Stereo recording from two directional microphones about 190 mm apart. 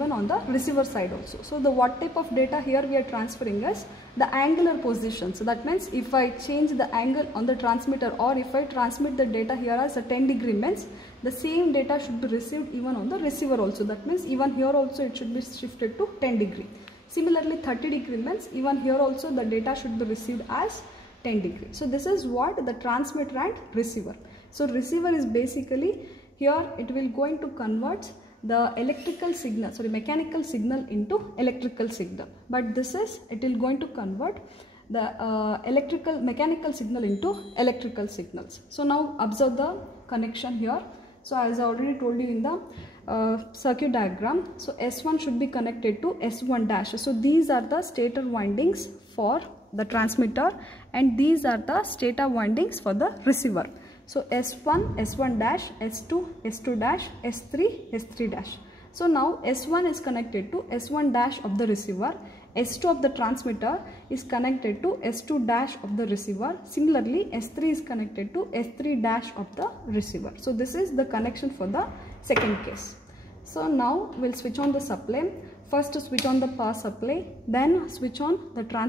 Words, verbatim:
on the receiver side also. So the what type of data here we are transferring is the angular position. So that means if I change the angle on the transmitter, or if I transmit the data here as a ten degree, means the same data should be received even on the receiver also. That means even here also it should be shifted to ten degree. Similarly thirty degree means even here also the data should be received as ten degree. So this is what the transmitter and receiver. So receiver is basically, here it will going to convert the electrical signal, sorry mechanical signal into electrical signal, but this is, it will going to convert the uh, electrical mechanical signal into electrical signals. So now observe the connection here. So as I already told you in the uh, circuit diagram, so S one should be connected to S one dash. So these are the stator windings for the transmitter and these are the stator windings for the receiver. So S one, S one dash, S two, S two dash, S three, S three dash. So now S one is connected to S one dash of the receiver, S two of the transmitter is connected to S two dash of the receiver. Similarly, S three is connected to S three dash of the receiver. So this is the connection for the second case. So now we'll switch on the supply. First switch on the power supply, then switch on the transmitter.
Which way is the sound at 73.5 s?
20° left (ahead or behind).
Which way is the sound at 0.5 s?
15° left (ahead or behind).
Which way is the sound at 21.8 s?
20° left (ahead or behind).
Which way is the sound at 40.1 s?
25° left (ahead or behind).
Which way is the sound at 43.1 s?
20° left (ahead or behind).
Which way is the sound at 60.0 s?
20° left (ahead or behind).